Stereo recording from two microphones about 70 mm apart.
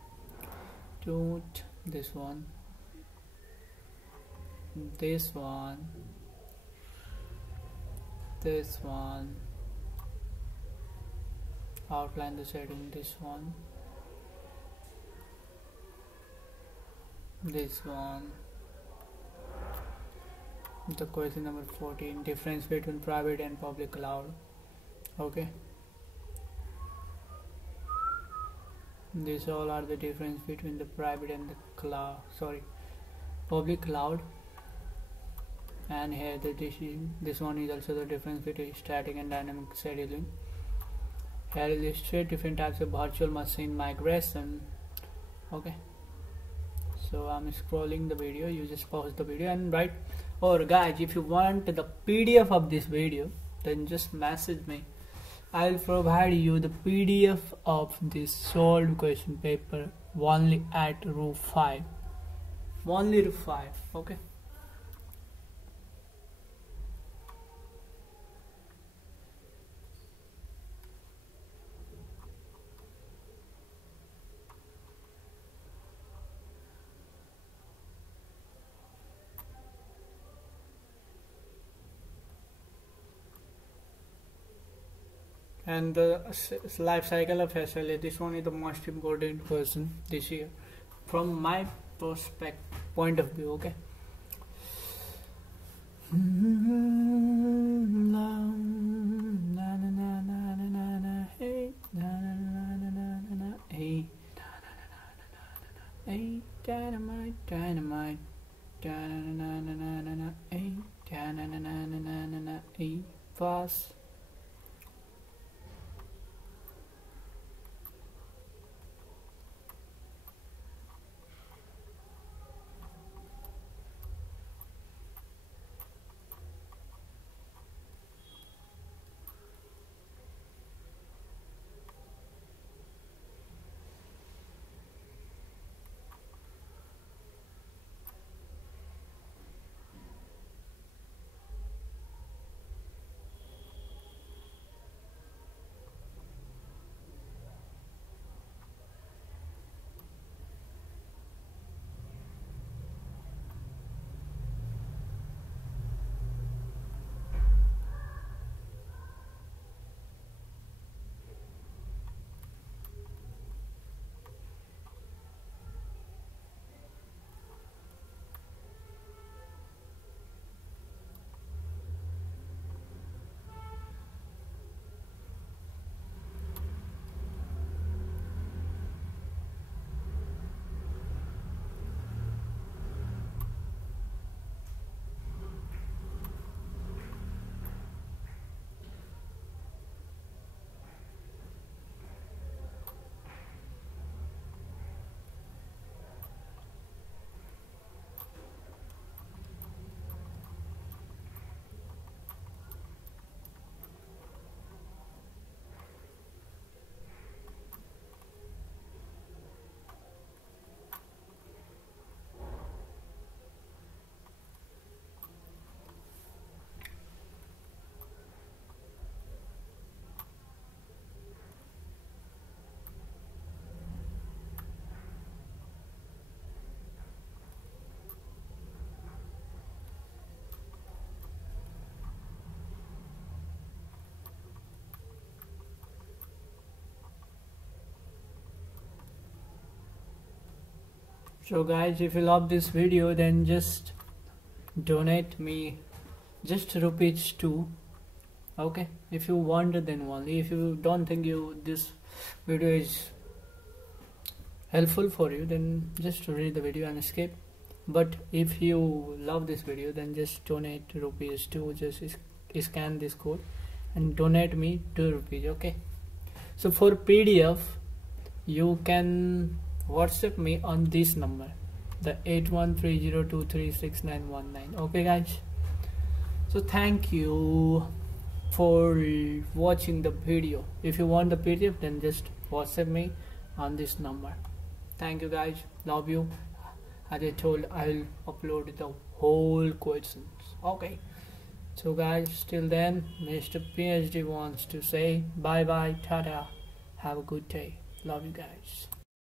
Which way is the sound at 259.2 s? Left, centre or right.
Centre.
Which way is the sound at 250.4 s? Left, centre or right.
Centre.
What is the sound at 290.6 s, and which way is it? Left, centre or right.
Speech, centre.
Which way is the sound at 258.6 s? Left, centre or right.
Centre.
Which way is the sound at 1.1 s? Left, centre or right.
Centre.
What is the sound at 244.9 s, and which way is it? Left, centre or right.
Speech, centre.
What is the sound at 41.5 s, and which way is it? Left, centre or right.
Speech, centre.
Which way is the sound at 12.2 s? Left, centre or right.
Centre.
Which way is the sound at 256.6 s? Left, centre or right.
Centre.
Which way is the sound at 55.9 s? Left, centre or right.
Centre.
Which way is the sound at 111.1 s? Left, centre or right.
Centre.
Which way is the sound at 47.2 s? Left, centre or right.
Centre.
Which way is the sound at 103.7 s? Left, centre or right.
Centre.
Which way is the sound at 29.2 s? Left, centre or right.
Centre.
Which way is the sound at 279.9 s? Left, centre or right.
Centre.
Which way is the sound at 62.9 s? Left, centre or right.
Centre.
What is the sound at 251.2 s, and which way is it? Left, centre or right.
Speech, centre.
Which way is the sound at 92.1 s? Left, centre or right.
Centre.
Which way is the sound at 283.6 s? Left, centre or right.
Centre.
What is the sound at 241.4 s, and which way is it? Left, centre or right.
Speech, centre.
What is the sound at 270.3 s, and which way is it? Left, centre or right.
Speech, centre.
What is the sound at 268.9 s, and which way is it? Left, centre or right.
Speech, centre.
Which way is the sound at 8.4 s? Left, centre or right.
Centre.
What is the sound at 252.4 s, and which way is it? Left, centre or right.
Speech, centre.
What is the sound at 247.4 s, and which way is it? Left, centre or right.
Speech, centre.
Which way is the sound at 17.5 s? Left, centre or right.
Centre.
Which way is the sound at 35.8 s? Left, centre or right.
Centre.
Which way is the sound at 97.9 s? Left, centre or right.
Centre.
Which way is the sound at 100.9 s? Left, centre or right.
Centre.